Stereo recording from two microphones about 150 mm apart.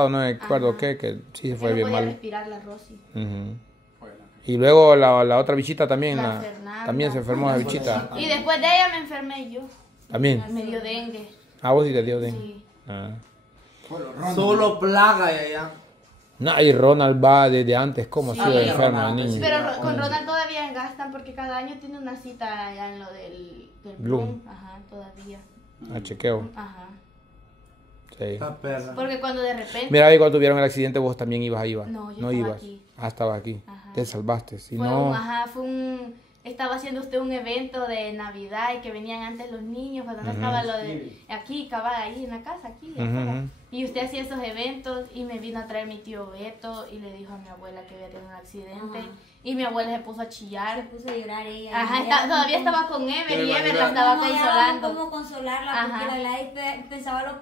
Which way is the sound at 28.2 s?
30° right (ahead or behind).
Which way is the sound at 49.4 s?
Centre (ahead or behind).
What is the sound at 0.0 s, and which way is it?
A man's voice, 25° right (ahead or behind).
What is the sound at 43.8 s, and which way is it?
A woman's voice, 5° right (ahead or behind).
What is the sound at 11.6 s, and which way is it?
A man's voice, 25° right (ahead or behind).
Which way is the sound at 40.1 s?
20° right (ahead or behind).